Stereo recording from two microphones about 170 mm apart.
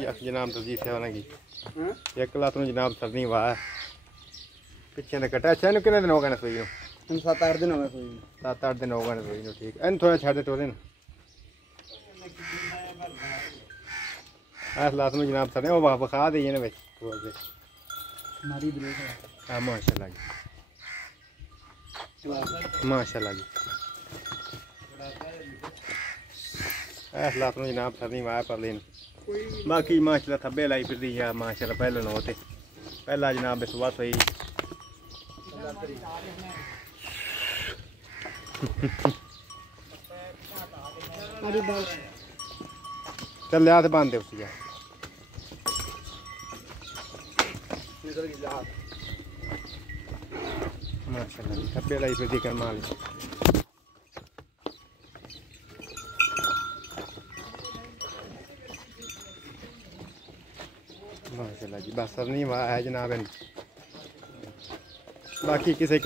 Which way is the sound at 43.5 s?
20° left (ahead or behind).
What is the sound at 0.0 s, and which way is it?
Speech, 5° left (ahead or behind).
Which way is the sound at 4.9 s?
10° left (ahead or behind).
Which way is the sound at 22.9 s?
15° left (ahead or behind).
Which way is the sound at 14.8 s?
10° left (ahead or behind).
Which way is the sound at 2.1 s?
15° left (ahead or behind).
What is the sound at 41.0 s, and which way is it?
Clip-clop, 45° right (ahead or behind).